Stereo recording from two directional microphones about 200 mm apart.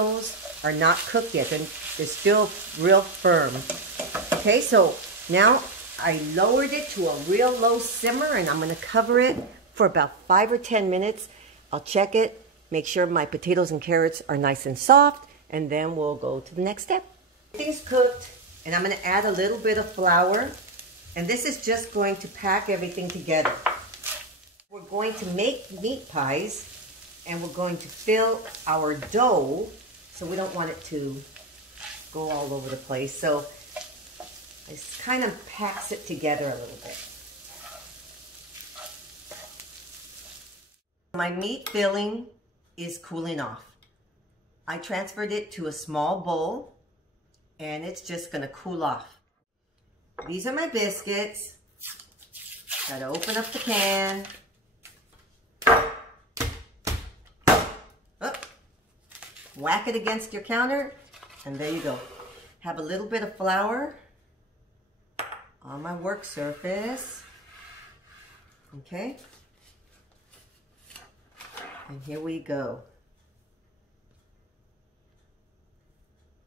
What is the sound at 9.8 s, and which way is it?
A woman's voice, 60° right (ahead or behind).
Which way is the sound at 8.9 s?
65° right (ahead or behind).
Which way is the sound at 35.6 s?
35° right (ahead or behind).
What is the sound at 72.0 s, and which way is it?
Speech, 5° right (ahead or behind).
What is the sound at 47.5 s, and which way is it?
Speech, centre (ahead or behind).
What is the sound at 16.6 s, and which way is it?
Speech, 45° right (ahead or behind).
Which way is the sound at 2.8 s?
60° right (ahead or behind).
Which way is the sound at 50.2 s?
15° right (ahead or behind).